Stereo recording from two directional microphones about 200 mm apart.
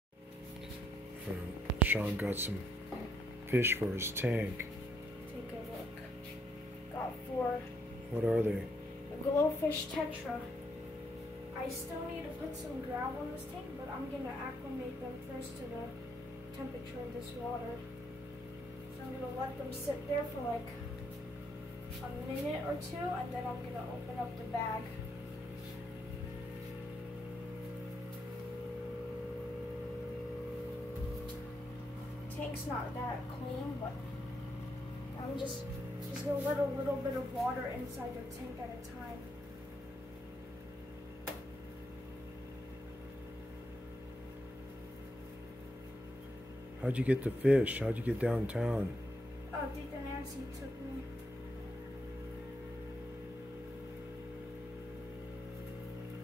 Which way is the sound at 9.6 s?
10° left (ahead or behind).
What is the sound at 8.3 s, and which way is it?
Speech, 5° right (ahead or behind).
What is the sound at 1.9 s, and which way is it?
Speech, 10° right (ahead or behind).